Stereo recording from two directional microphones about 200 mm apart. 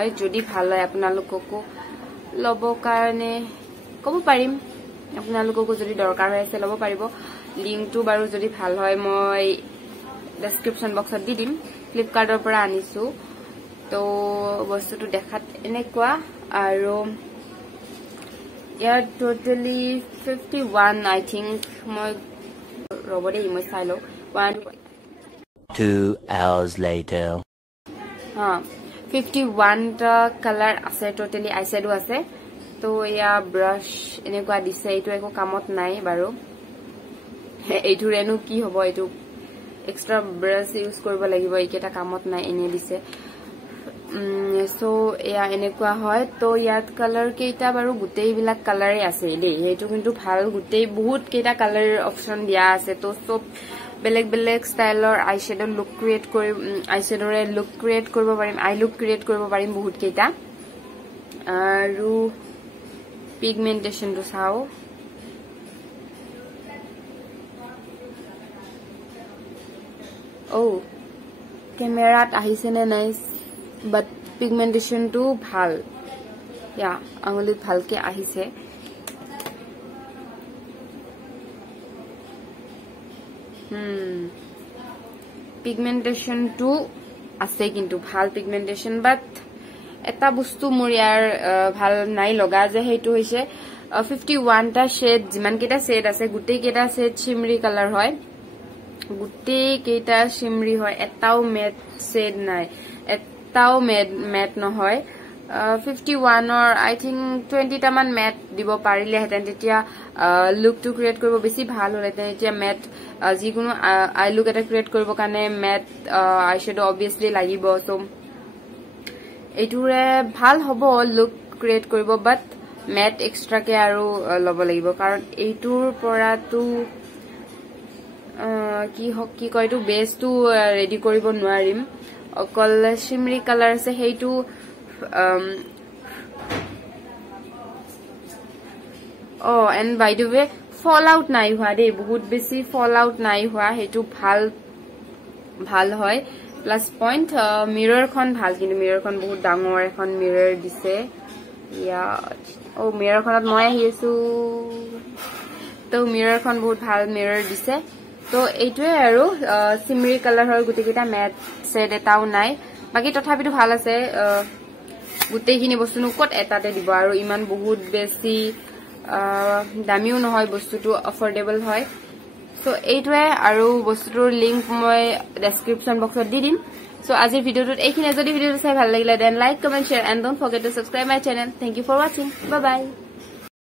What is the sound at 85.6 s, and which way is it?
A woman's voice, centre (ahead or behind).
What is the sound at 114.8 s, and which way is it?
A woman's voice, 5° right (ahead or behind).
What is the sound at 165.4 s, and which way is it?
A woman's voice, 5° right (ahead or behind).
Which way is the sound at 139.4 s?
5° right (ahead or behind).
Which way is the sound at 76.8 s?
10° right (ahead or behind).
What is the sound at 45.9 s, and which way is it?
A woman's voice, 5° right (ahead or behind).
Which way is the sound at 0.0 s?
5° right (ahead or behind).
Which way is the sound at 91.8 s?
Centre (ahead or behind).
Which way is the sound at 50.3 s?
Centre (ahead or behind).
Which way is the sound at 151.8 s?
Centre (ahead or behind).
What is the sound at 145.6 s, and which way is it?
A woman's voice, centre (ahead or behind).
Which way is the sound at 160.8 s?
15° right (ahead or behind).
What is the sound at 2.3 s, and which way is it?
A woman's voice, 5° right (ahead or behind).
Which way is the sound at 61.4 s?
10° right (ahead or behind).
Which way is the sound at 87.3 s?
5° left (ahead or behind).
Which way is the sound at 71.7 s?
10° right (ahead or behind).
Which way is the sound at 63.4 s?
5° right (ahead or behind).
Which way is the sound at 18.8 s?
10° right (ahead or behind).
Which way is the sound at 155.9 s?
5° right (ahead or behind).